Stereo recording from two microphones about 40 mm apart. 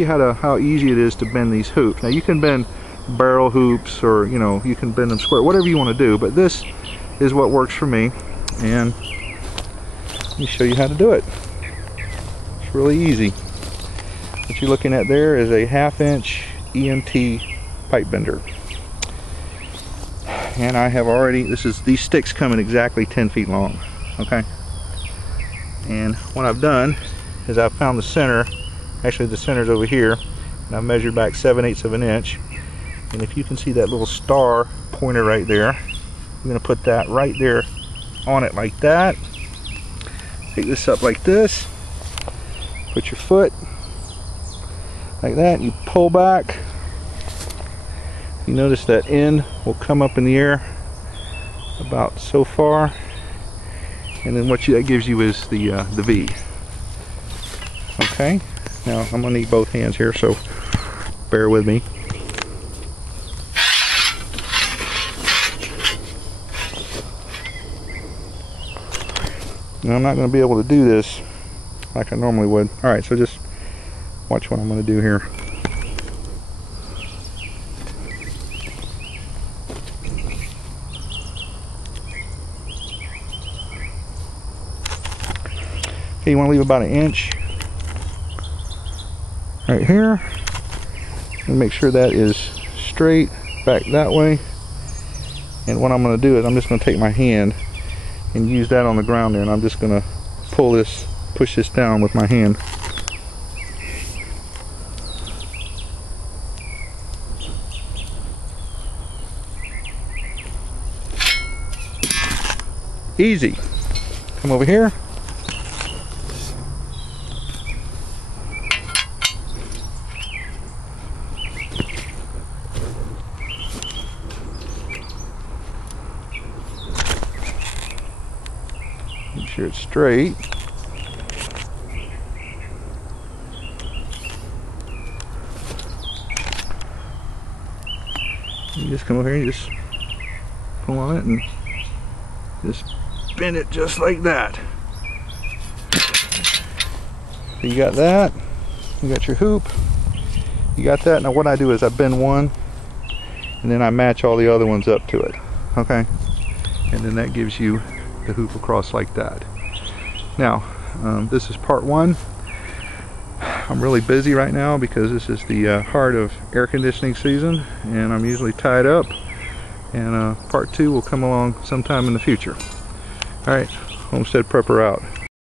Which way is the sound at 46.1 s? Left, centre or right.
Centre.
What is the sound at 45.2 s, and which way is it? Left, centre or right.
Speech, left.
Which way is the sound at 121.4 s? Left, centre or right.
Centre.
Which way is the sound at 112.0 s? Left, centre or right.
Centre.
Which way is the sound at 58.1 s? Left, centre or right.
Centre.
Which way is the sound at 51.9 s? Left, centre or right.
Centre.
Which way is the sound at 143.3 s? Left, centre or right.
Left.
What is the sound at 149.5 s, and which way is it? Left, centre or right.
Speech, centre.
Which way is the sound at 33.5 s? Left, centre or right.
Centre.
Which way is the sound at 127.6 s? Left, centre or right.
Right.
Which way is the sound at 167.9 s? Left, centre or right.
Centre.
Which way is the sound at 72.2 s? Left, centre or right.
Centre.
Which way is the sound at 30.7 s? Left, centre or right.
Centre.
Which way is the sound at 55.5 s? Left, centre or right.
Centre.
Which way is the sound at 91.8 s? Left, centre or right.
Right.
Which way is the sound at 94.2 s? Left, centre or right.
Centre.